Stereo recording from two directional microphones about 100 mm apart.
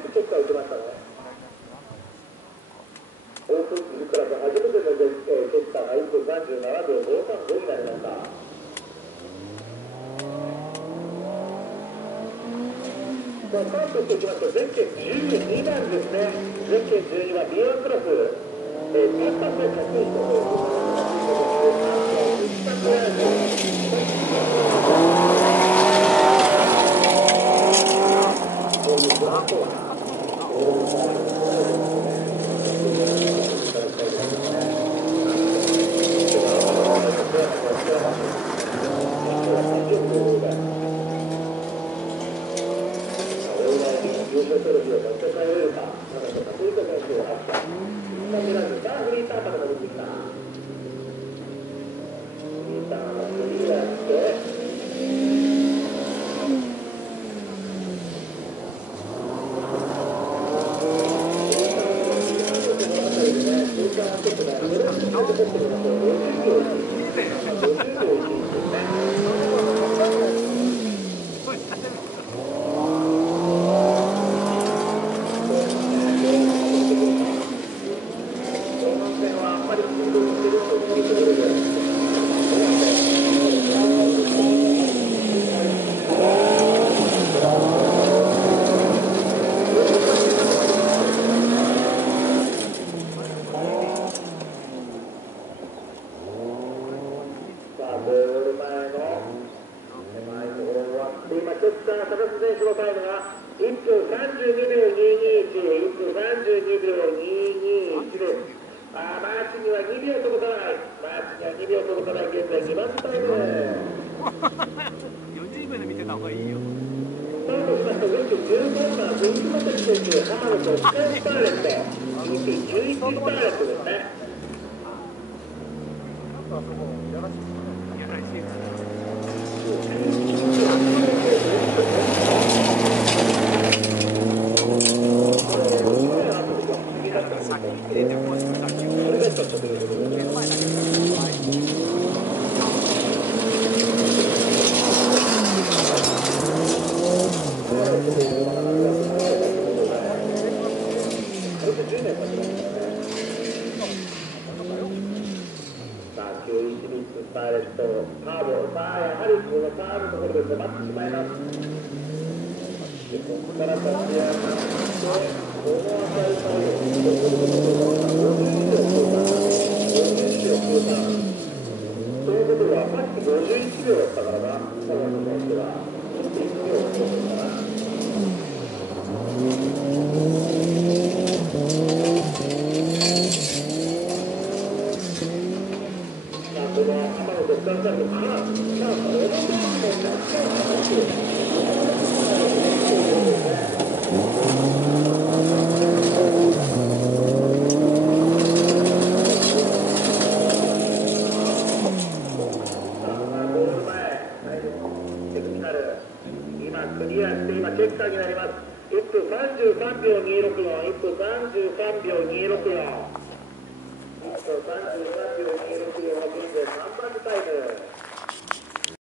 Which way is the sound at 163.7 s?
15° right (ahead or behind).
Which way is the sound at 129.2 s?
10° left (ahead or behind).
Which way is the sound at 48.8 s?
35° right (ahead or behind).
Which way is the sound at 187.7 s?
35° right (ahead or behind).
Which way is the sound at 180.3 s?
15° right (ahead or behind).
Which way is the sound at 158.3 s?
35° right (ahead or behind).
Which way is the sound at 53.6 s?
20° right (ahead or behind).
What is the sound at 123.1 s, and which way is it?
A man's voice, 30° right (ahead or behind).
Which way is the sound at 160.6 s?
30° right (ahead or behind).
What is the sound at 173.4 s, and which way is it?
Speech, 20° right (ahead or behind).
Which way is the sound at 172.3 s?
25° right (ahead or behind).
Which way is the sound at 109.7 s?
25° right (ahead or behind).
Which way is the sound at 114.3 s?
25° left (ahead or behind).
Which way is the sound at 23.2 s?
15° left (ahead or behind).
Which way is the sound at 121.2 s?
20° right (ahead or behind).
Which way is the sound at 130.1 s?
15° left (ahead or behind).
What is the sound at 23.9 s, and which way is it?
Vehicle, 15° left (ahead or behind).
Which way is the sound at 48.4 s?
20° right (ahead or behind).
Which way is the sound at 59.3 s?
15° right (ahead or behind).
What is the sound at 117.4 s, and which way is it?
Speech, 25° right (ahead or behind).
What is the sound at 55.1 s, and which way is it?
Vehicle, 15° right (ahead or behind).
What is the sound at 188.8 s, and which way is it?
Vehicle, 20° right (ahead or behind).